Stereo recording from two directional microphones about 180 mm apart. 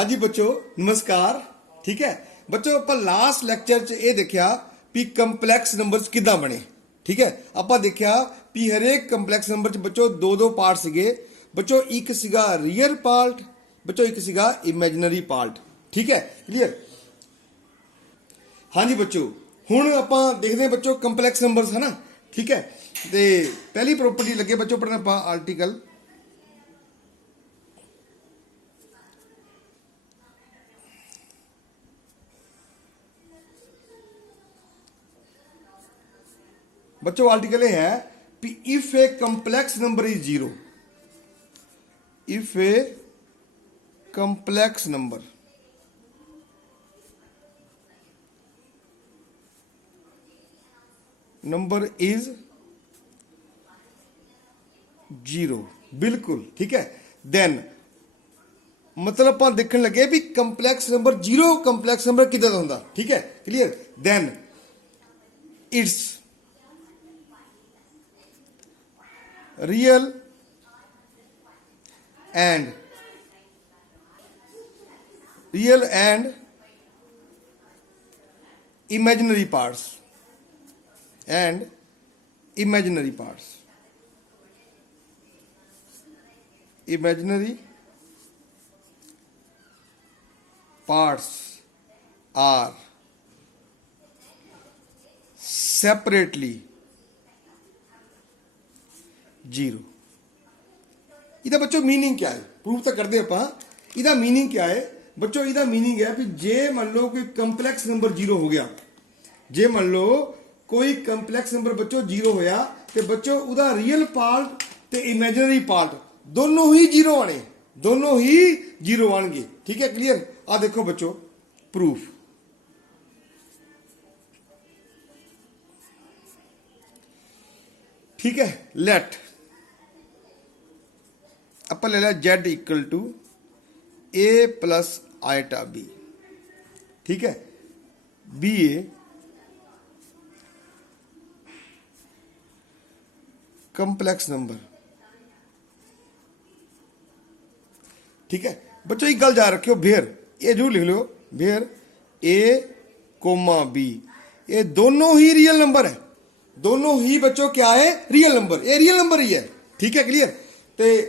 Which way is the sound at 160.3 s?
35° left (ahead or behind).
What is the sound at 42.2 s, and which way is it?
A man's voice, 50° left (ahead or behind).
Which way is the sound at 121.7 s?
55° left (ahead or behind).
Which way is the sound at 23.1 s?
45° left (ahead or behind).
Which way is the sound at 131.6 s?
55° left (ahead or behind).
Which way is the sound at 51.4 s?
55° left (ahead or behind).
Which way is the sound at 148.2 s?
40° left (ahead or behind).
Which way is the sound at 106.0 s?
60° left (ahead or behind).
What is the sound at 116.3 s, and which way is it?
A man's voice, 30° left (ahead or behind).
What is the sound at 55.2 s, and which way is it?
A man's voice, 50° left (ahead or behind).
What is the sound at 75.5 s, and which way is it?
A man's voice, 50° left (ahead or behind).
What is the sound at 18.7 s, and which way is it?
A woman's voice, 40° left (ahead or behind).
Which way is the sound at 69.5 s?
50° left (ahead or behind).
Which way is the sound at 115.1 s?
55° left (ahead or behind).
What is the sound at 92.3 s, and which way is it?
Speech, 50° left (ahead or behind).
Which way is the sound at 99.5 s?
50° left (ahead or behind).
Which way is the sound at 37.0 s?
55° left (ahead or behind).